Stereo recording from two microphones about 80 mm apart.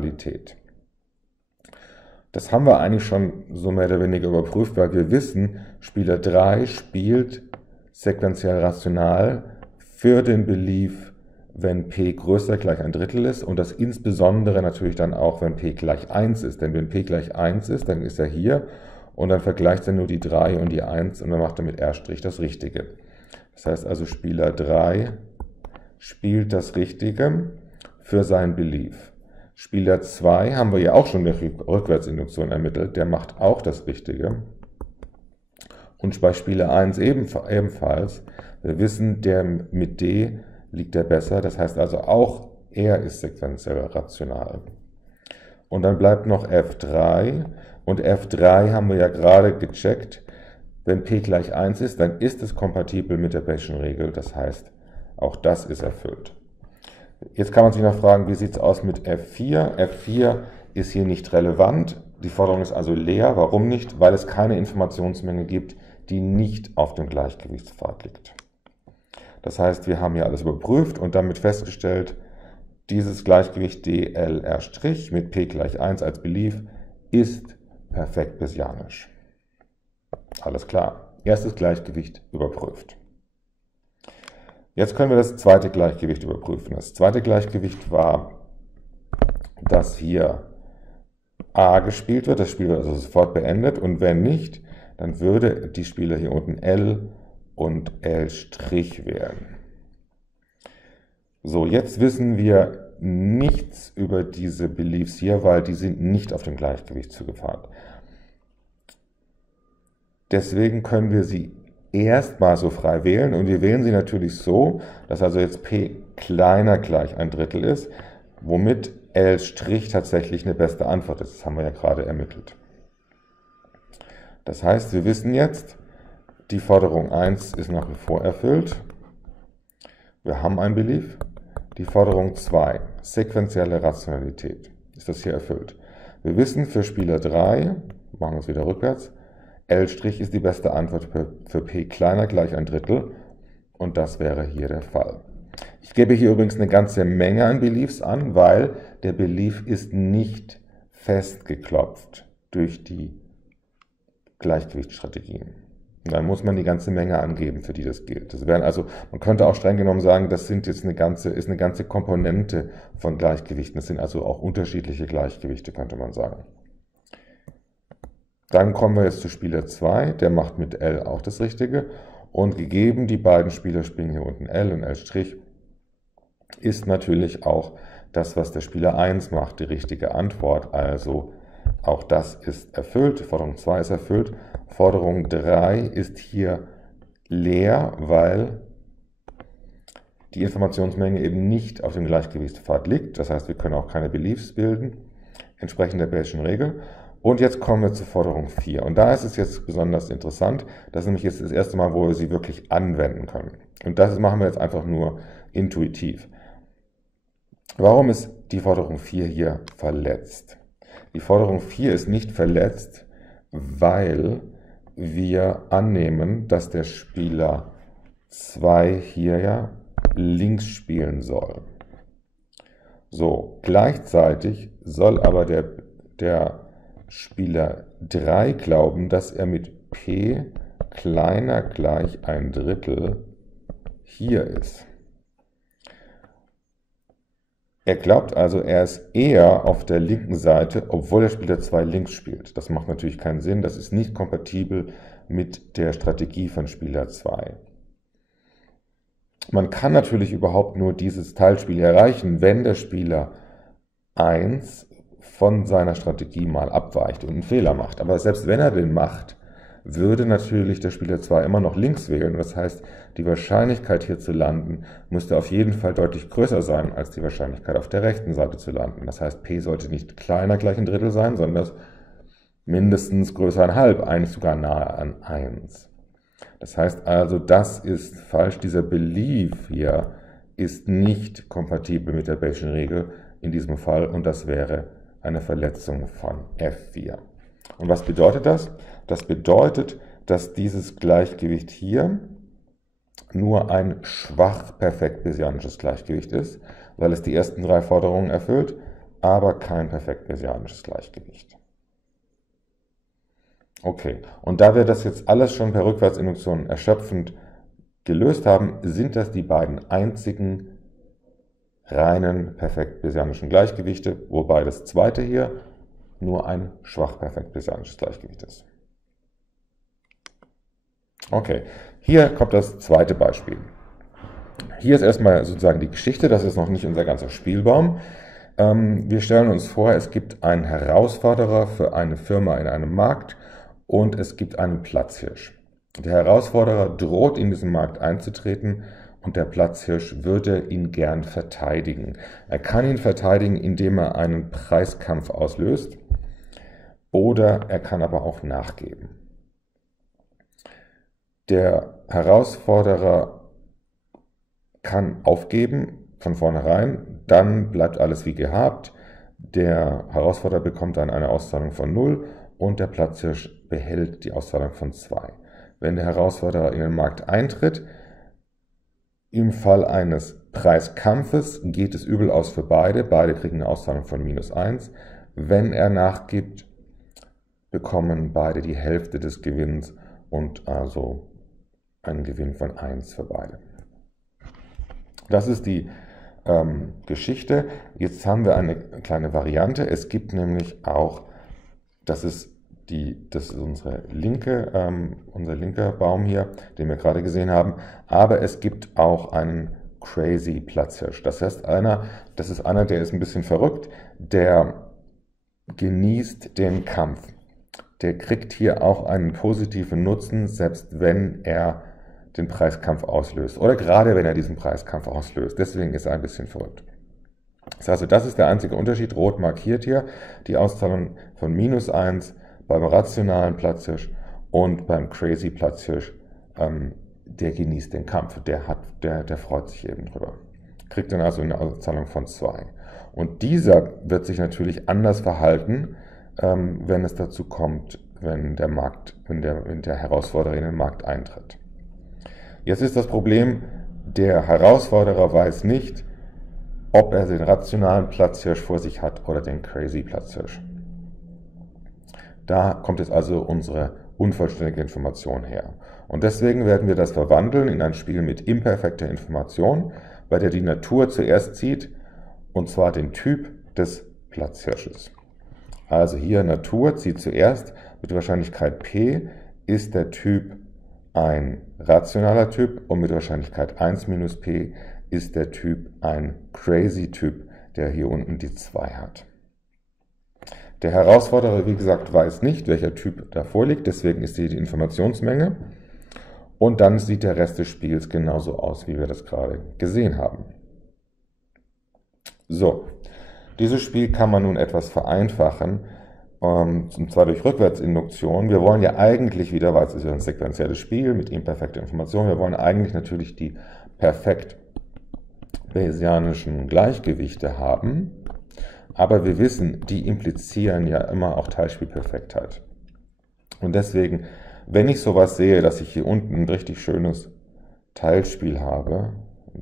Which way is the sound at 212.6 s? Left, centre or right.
Left.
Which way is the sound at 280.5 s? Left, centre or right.
Left.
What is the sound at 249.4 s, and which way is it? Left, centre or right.
Speech, left.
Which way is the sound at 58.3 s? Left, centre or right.
Left.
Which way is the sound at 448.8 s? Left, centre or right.
Left.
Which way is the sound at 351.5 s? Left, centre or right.
Left.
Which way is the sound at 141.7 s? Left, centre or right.
Left.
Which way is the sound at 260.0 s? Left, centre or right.
Left.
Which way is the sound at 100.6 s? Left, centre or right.
Left.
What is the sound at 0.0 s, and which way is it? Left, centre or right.
Speech, left.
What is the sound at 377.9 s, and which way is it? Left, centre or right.
Speech, left.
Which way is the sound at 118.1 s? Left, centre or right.
Left.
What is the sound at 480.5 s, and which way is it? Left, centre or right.
Speech, left.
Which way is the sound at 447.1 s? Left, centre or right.
Left.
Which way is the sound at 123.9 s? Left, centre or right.
Left.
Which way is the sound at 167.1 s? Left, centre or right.
Left.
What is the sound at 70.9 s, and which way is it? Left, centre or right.
Speech, left.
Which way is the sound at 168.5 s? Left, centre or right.
Left.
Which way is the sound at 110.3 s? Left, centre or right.
Left.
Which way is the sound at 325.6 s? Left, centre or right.
Left.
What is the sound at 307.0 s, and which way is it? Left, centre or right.
Speech, left.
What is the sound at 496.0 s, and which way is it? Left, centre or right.
Speech, left.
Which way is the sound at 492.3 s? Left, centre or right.
Left.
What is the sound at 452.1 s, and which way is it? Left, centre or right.
Speech, left.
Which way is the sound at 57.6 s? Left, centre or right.
Left.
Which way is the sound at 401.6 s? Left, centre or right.
Left.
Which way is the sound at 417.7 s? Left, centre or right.
Left.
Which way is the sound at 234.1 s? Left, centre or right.
Left.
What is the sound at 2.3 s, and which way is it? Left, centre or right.
Speech, left.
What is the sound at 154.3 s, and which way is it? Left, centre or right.
Speech, left.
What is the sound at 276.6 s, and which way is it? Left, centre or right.
Speech, left.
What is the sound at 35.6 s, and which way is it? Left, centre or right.
Speech, left.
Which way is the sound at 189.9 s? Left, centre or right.
Left.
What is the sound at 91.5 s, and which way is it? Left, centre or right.
Speech, left.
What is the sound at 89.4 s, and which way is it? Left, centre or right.
Speech, left.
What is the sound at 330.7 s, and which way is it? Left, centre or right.
Speech, left.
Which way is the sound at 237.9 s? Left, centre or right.
Left.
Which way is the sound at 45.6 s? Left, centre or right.
Left.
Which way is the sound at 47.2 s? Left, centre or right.
Left.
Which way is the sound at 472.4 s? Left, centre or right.
Left.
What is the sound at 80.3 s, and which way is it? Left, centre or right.
Speech, left.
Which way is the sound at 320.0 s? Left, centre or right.
Centre.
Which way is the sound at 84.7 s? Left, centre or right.
Left.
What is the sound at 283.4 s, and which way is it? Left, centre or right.
Speech, left.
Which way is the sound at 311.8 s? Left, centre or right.
Left.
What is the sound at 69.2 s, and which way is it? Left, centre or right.
Speech, left.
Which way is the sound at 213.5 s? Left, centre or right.
Left.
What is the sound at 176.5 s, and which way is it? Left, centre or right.
Speech, left.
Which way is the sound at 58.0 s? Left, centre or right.
Left.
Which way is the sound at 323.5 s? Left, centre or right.
Left.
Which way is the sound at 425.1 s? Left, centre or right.
Left.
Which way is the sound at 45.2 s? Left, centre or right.
Left.